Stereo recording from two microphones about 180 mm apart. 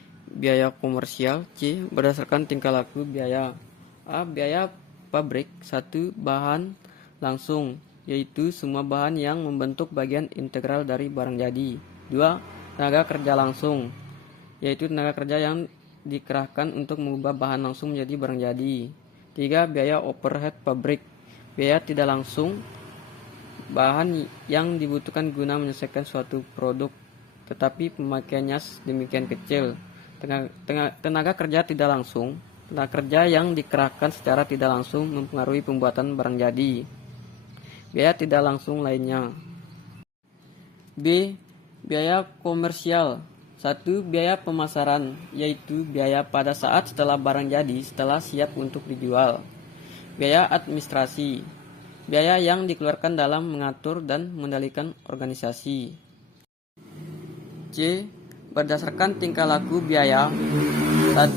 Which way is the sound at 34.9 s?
80° left.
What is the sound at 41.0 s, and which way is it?
Speech, 20° left (ahead or behind).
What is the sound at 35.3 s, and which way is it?
Speech, 55° left (ahead or behind).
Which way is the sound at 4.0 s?
55° left (ahead or behind).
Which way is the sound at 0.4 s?
60° left (ahead or behind).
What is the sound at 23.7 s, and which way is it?
Speech, 60° left (ahead or behind).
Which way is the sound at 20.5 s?
50° left (ahead or behind).